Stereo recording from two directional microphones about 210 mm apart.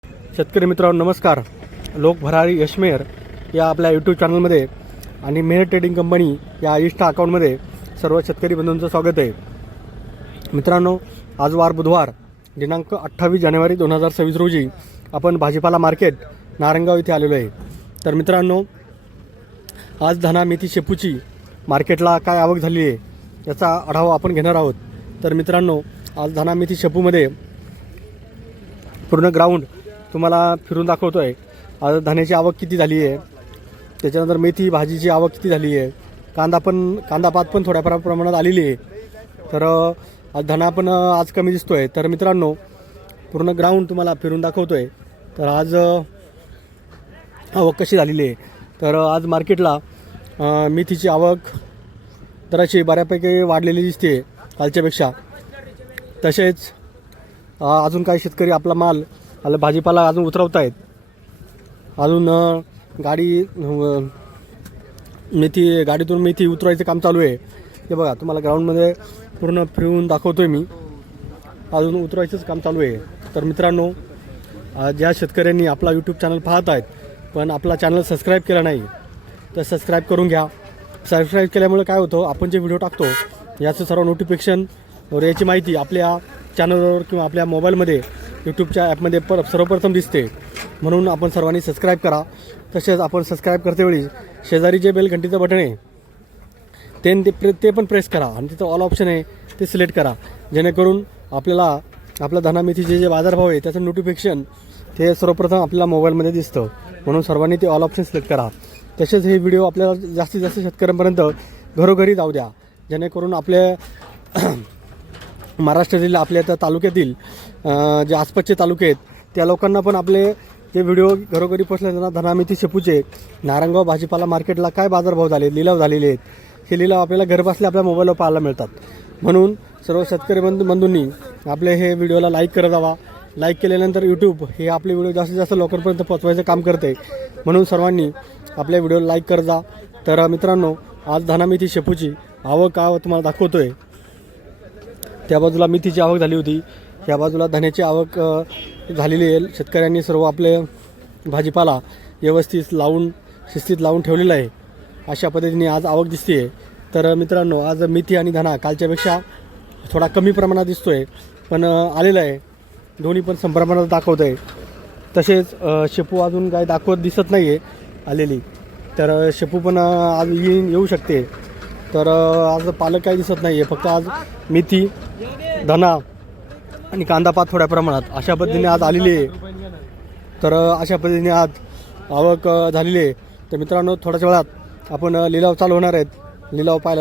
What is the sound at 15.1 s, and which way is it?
A man's voice, 15° right (ahead or behind).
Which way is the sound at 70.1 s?
20° right (ahead or behind).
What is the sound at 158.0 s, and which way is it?
A man's voice, 25° right (ahead or behind).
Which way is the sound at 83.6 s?
30° right (ahead or behind).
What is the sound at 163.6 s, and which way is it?
Speech, 15° right (ahead or behind).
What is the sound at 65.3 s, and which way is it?
A man's voice, 30° right (ahead or behind).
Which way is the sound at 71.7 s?
25° right (ahead or behind).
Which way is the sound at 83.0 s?
45° right (ahead or behind).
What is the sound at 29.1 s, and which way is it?
A man's voice, 15° right (ahead or behind).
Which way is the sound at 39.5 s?
15° right (ahead or behind).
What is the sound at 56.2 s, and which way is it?
Speech, 25° right (ahead or behind).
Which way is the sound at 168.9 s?
35° right (ahead or behind).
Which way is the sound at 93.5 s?
15° right (ahead or behind).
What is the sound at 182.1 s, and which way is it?
Speech, 30° right (ahead or behind).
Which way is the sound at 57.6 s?
20° right (ahead or behind).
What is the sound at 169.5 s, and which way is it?
Speech, 15° right (ahead or behind).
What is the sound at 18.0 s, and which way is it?
Speech, 30° right (ahead or behind).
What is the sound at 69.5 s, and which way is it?
Speech, 35° right (ahead or behind).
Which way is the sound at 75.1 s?
40° right (ahead or behind).